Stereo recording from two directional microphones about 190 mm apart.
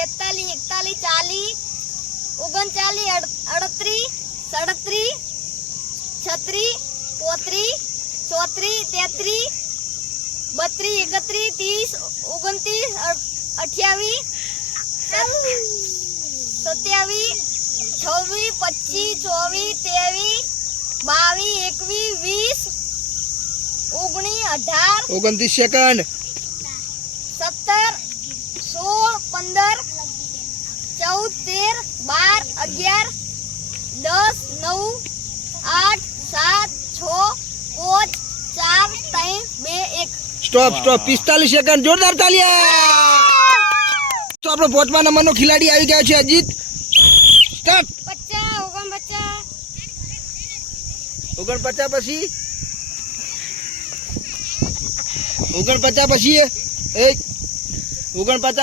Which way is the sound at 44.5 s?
35° right (ahead or behind).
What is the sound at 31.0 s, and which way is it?
Speech, 5° right (ahead or behind).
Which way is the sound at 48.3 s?
30° right (ahead or behind).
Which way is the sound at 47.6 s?
40° right (ahead or behind).